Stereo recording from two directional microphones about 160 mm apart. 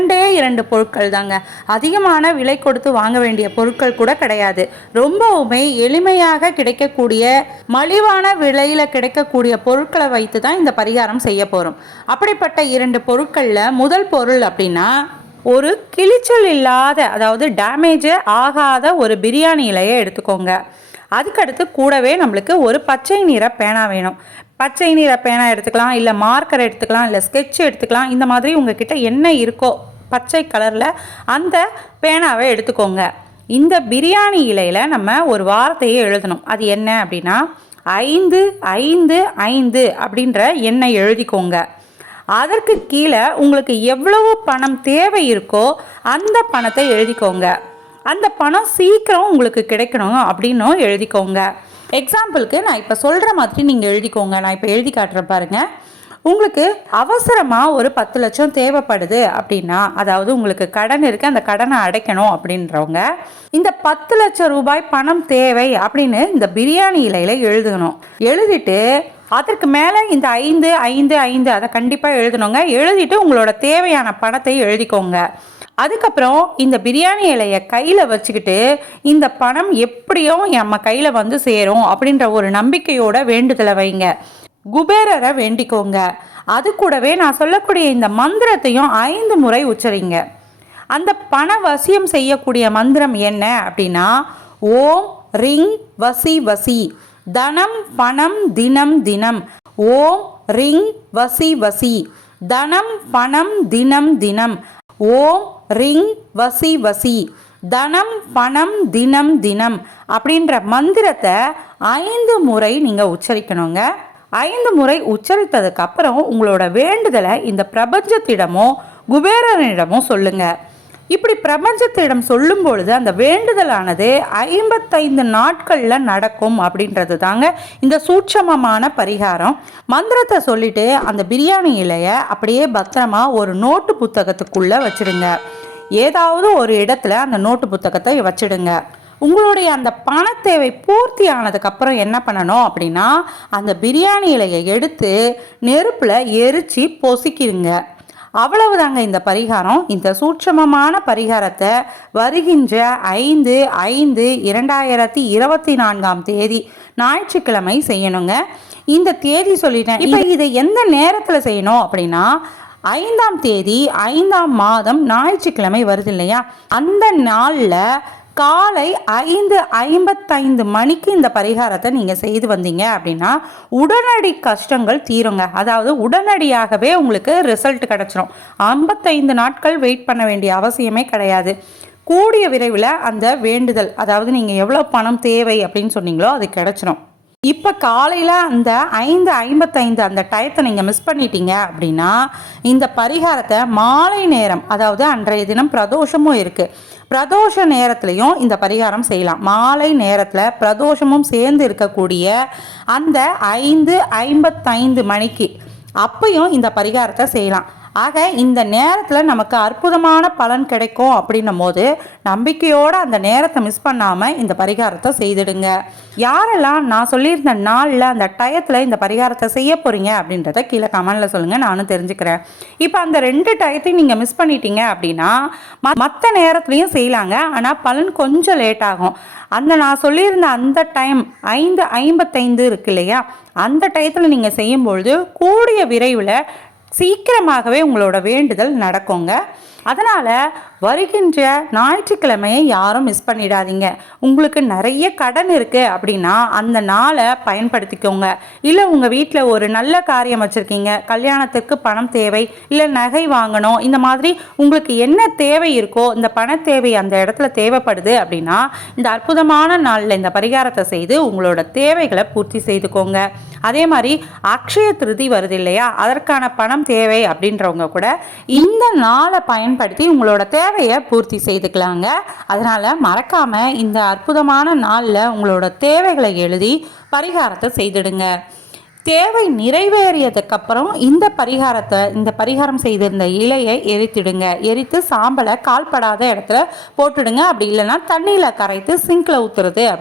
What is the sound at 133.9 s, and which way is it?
Speech, 15° left (ahead or behind).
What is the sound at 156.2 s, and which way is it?
A woman's voice, 20° left (ahead or behind).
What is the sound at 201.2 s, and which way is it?
A woman's voice, 20° left (ahead or behind).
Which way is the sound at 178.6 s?
10° left (ahead or behind).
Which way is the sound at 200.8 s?
15° left (ahead or behind).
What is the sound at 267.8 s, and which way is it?
A woman's voice, 15° left (ahead or behind).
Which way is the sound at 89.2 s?
10° left (ahead or behind).